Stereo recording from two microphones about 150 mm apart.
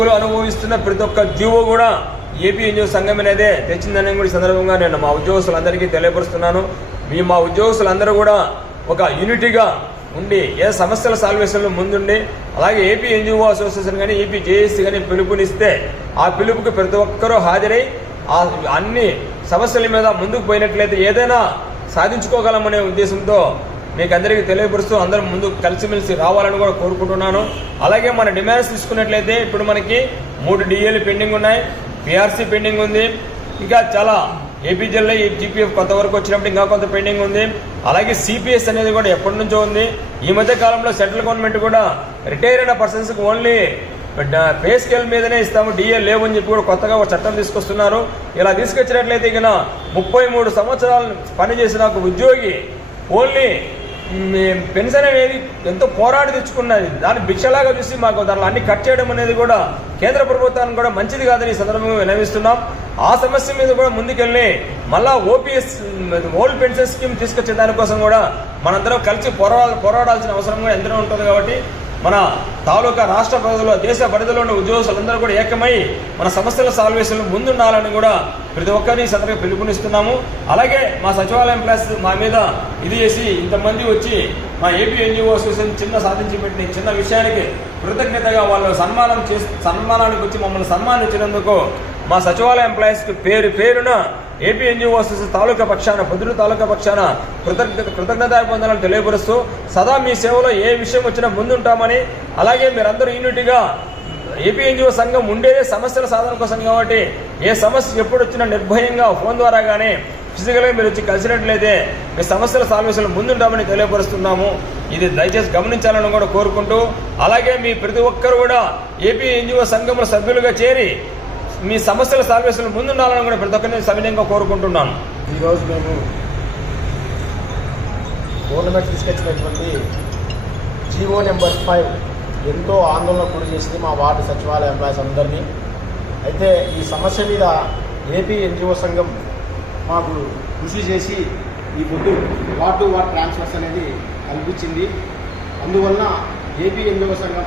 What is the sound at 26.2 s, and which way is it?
A man's voice, 5° right (ahead or behind).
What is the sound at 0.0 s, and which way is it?
A man's voice, 5° right (ahead or behind).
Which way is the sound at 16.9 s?
Centre (ahead or behind).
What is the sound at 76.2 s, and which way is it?
A man's voice, centre (ahead or behind).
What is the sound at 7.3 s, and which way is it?
A man's voice, centre (ahead or behind).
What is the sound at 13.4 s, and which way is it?
A man's voice, centre (ahead or behind).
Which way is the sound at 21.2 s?
5° right (ahead or behind).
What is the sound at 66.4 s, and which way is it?
A man's voice, 5° right (ahead or behind).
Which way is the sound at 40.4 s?
10° right (ahead or behind).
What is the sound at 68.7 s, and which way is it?
A man's voice, 20° right (ahead or behind).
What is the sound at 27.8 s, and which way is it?
A man's voice, 10° right (ahead or behind).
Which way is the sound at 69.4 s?
Centre (ahead or behind).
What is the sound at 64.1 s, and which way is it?
A man's voice, 5° right (ahead or behind).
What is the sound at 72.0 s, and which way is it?
A man's voice, 10° right (ahead or behind).